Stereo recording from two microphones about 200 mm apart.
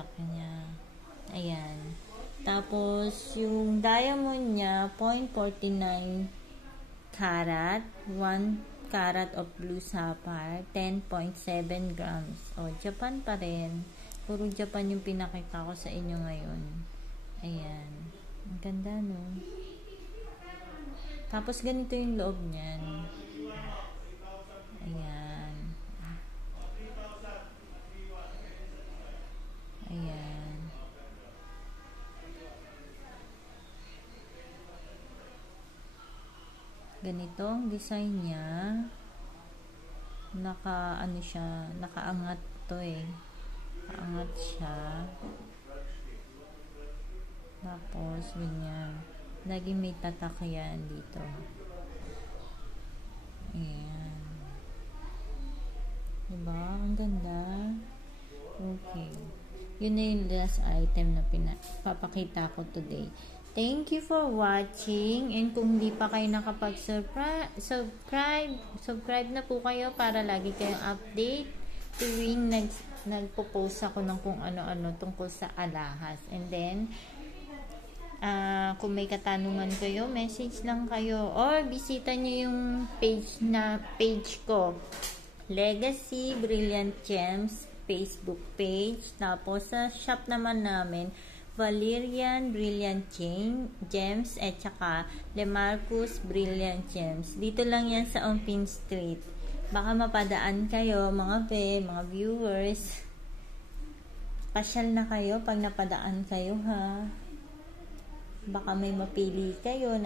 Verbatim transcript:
niya. Ayan. Tapos, yung diamond niya, zero point four nine carat, one carat of blue sapphire, ten point seven grams. O, Japan pa rin. Puro Japan yung pinakita ko sa inyo ngayon. Ayan. Ang ganda, no? Tapos, ganito yung loob niyan. Ayan. Ayan. Ganito ang design niya. Naka, ano siya, nakaangat to eh. Nakaangat siya. Tapos, ganyan. Lagi may tatak yan dito. Ayan. Diba? Ang ganda. Okay. Yun na yung last item na pinapakita ko today. Thank you for watching, and kung hindi pa kayo nakapag-subscribe, subscribe, subscribe na po kayo para lagi kayong update tuwing nag, nagpo-post ako ng kung ano-ano tungkol sa alahas. And then, uh, kung may katanungan kayo, message lang kayo or bisita nyo yung page na page ko, Legacy Brilliant Gems Facebook page. Tapos sa shop naman namin, Valerian Brilliant Gems at saka Lemarcus Brilliant Gems. Dito lang yan sa Onpin Street. Baka mapadaan kayo, mga pe, mga viewers. Pasyal na kayo pag napadaan kayo, ha. Baka may mapili kayo.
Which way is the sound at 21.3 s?
10° right (ahead or behind).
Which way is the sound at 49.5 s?
5° right (ahead or behind).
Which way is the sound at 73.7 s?
15° right (ahead or behind).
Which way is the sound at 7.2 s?
10° right (ahead or behind).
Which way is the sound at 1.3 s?
5° right (ahead or behind).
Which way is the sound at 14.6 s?
5° right (ahead or behind).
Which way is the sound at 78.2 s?
Centre (ahead or behind).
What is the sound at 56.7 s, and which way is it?
Speech, 20° right (ahead or behind).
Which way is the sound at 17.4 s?
5° right (ahead or behind).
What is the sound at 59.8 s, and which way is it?
Speech, 20° right (ahead or behind).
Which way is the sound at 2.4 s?
25° right (ahead or behind).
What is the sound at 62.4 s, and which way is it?
A woman's voice, 25° right (ahead or behind).